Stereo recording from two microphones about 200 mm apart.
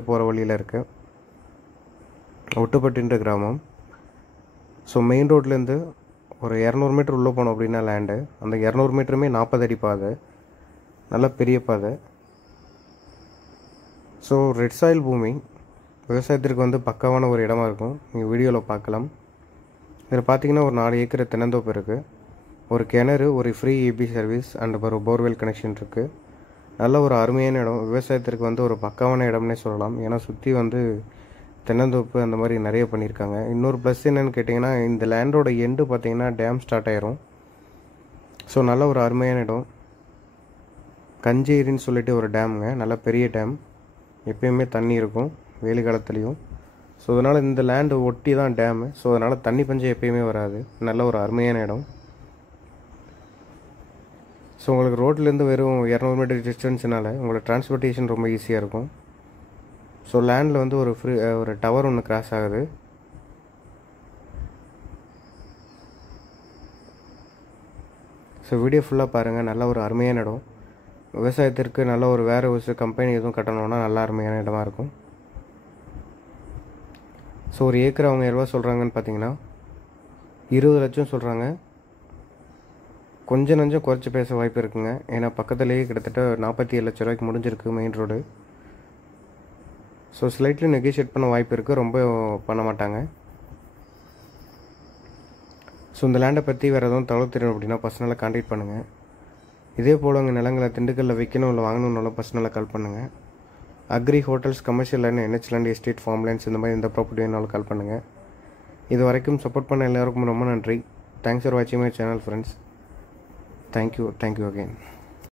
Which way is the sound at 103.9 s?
5° left (ahead or behind).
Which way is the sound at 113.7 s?
10° left (ahead or behind).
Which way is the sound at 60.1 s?
5° left (ahead or behind).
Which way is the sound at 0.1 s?
5° left (ahead or behind).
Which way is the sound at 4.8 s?
5° left (ahead or behind).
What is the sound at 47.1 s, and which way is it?
Speech, 5° left (ahead or behind).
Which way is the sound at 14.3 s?
5° left (ahead or behind).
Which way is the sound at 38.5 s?
5° left (ahead or behind).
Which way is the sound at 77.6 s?
10° left (ahead or behind).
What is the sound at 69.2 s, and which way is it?
Speech, 5° left (ahead or behind).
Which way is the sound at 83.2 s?
5° left (ahead or behind).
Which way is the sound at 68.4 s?
5° left (ahead or behind).